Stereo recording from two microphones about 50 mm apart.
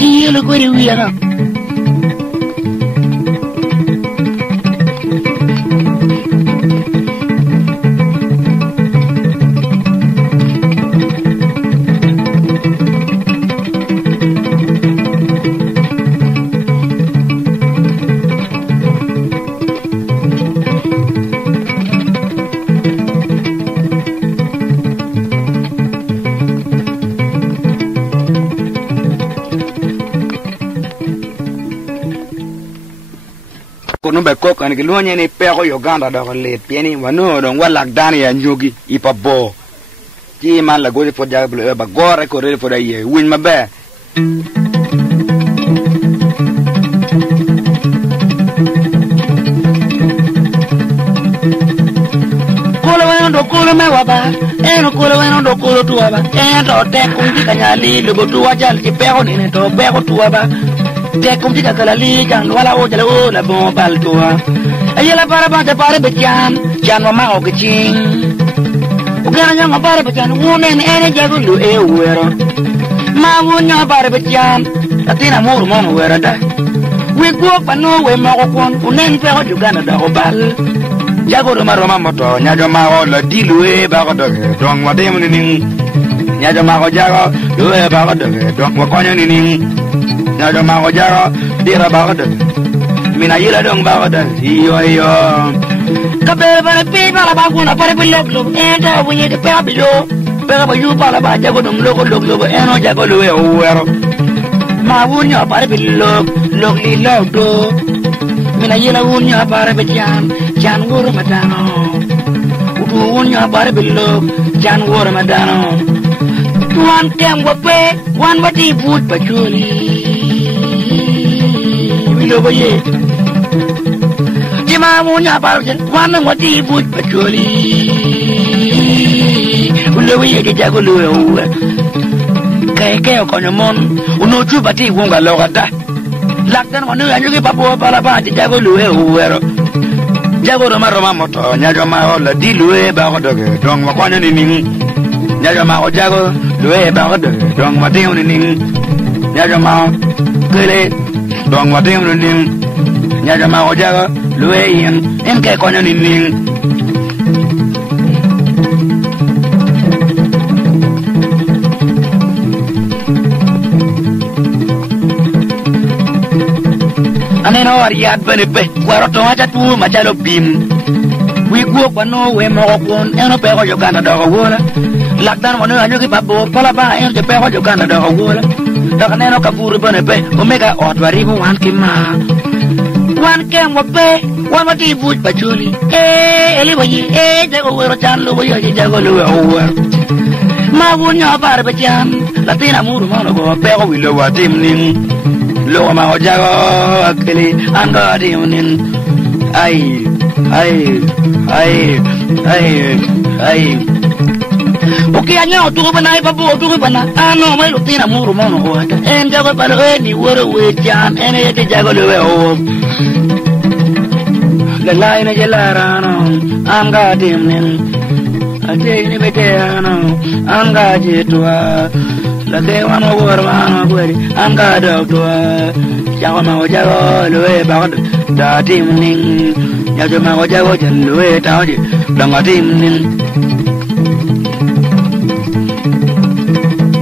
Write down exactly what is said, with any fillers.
Iya lo gue dewi ya. No be ko kan ki luanya ni pe ko Uganda da ko le pieni wano don wala dani ya nyogi ipa bo ti man la go fo ja ba gore ko re fo da ye win ma be kolo wano do kolo me wa ba e no kolo wano do kolo tu ba e to te kun ti kanyali le go tu wa jal ti pe ko ni to pe ko tu ba te kum ti kala li kan wala o jalo la bon bal toa ay la para ba te pare bejan jan ma o gin o gara nya pare bejan wonen ene jago lu e wero ma wonya pare bejan atina mur mon wera da we go pa no we ma ko kon unen pe o jugana da o bal jago do ma ro ma moto nya jo ma o la dilu e ba ko do dong wa de mun ni nya jo ma ko jago lu e ba ko do dong wa ko ni ni na do ma ko jaro dira ba ko den mina yila dong ba ko den iyo iyo ka be ba pe ba la ba ko na pare bilok lo e da wo ye de pe bilo pe ba yu ba la ba jago dum lo ko lo lo e no jago lo e o wero ma wunyo pare bilok lo li lo do mina yila wunyo pare be jan jan wor madano udu wunyo pare bilok jan wor madano tuan kem wo pe wan wati put pa chuli Boye Jima munya barjen wana ngoti but pacholi Ulo boye ke jago lo uwe Kai kai ko nyomon uno chuba ti wonga logata Lakdan wanu anyu ke papo para ba ti jago lo uwe Jago ro maro mamoto nyajo ma ola di lo e ba ko doge dong ma kwanya ni ning Nyajo ma ko jago lo e ba ko doge dong ma ti ni ning Nyajo ma kele dong wa dem nin nya jama o jaga lueyin en ke ko nin nin aneno ariat bene pe kwaro to acha tu machalo bim wi go kwano we mo kon eno pe ko Uganda do wola lakdan wono anyo ki babo pala ba en pe ko Uganda do wola Daka neno kaburu bane pe omega otwari mo wan kima wan kem wa pe wan ma ti but pachuli eh eli boyi eh jago wero chan lo boyi jago lo o ma wunya bar be chan latina muru mo go pe ko wi lo wa tim nin lo ma o jago akeli anga di nin ai ai ai ai ai Oke anya tu ko bana ipa bo tu ko bana ano mai lutina muru mo no ata en jago palo ni woro we jam ene yete jago le o la la ina jelara no anga dimnen ate ni bete ano anga jetwa la de wano woro ano kweli anga dokwa jago ma o jago le ba da dimnen jago ma o jago jan le ta ji danga dimnen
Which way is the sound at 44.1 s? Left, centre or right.
Left.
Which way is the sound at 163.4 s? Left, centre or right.
Left.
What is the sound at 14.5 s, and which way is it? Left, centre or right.
Music, left.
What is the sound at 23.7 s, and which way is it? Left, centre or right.
Music, left.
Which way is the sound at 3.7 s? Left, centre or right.
Left.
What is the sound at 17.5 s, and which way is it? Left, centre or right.
Music, left.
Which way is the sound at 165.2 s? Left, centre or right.
Left.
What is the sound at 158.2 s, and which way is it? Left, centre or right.
Music, left.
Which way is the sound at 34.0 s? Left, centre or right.
Left.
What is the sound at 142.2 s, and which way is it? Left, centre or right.
Music, left.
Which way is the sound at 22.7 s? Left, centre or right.
Left.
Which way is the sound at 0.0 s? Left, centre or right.
Left.